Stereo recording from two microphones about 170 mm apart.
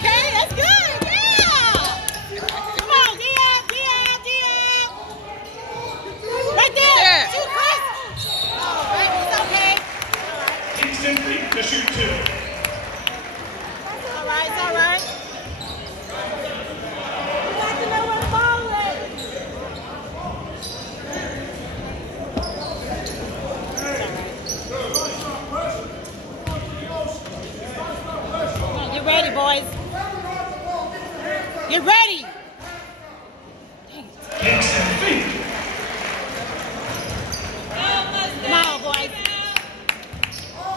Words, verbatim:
Okay, that's good. Yeah. Come on, Dion, Dion, Dion. Right there. there. Shoot, Chris. Oh, right. It's okay. Team Simply to shoot two. All right, it's all right. You got to know where the ball is. Get ready, boys. Get ready. Come on, boys.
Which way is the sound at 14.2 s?
25° left (ahead or behind).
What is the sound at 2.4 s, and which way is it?
Run, 35° left (ahead or behind).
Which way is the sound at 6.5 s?
35° left (ahead or behind).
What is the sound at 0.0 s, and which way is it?
Children playing, 40° left (ahead or behind).